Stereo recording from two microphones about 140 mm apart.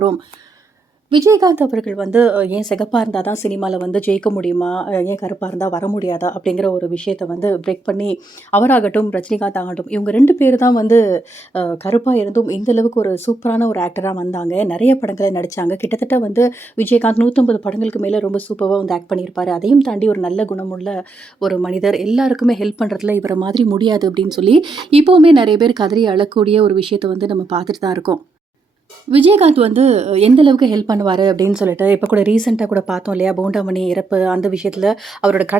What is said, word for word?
விஜயகாந்த் அவர்கள் வந்து ஏன் சிகப்பா இருந்தா தான் சினிமால வந்து ஜெயிக்க முடியுமா? ஏன் கருப்பா இருந்தா வர முடியாதா? அப்படிங்கிற ஒரு விஷயத்த வந்து பிரேக் பண்ணி, அவராகட்டும், ரஜினிகாந்த் ஆகட்டும், இவங்க ரெண்டு பேரு தான் வந்து அ கருப்பா இருந்தும் இந்த அளவுக்கு ஒரு சூப்பரான ஒரு ஆக்டரா வந்தாங்க. நெறைய படங்கள்ல நடிச்சாங்க. கிட்டத்தட்ட வந்து விஜயகாந்த் நூற்றி ஐம்பது படங்களுக்கு மேல ரொம்ப சூப்பர்வா வந்து ஆக்ட் பண்ணியிருப்பாரு. அதையும் தாண்டி ஒரு நல்ல குணமுள்ள ஒரு மனிதர். எல்லாருக்குமே ஹெல்ப் பண்றதுல இவர மாதிரி முடியாது அப்படின்னு சொல்லி, இப்பவுமே நெறைய பேர் கதறி அழக்கூடிய ஒரு விஷயத்த வந்து நம்ம பார்த்துட்டு தான் இருக்கோம். விஜயகாந்த் வந்து எந்த அளவுக்கு ஹெல்ப் பண்ணுவாரு அப்படின்னு சொல்லிட்டு, இப்ப கூட ரீசென்ட்டா கூட பார்த்தோம் இல்லையா? போண்டாமணி இறப்பு அந்த விஷயத்துல அவரோட கடை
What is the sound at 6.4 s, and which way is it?
A woman's voice, 5° left (ahead or behind).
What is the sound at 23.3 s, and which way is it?
A woman's voice, 30° right (ahead or behind).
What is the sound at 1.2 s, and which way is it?
Speech, 25° right (ahead or behind).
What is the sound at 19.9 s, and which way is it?
A woman's voice, 10° left (ahead or behind).